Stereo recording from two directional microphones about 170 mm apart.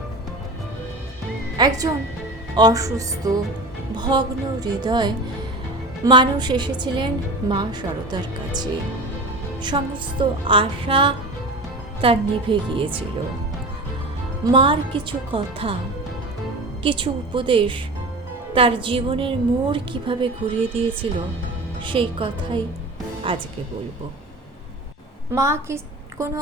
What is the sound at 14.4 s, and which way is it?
A woman's voice, 30° right (ahead or behind).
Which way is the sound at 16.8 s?
30° right (ahead or behind).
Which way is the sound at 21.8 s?
30° right (ahead or behind).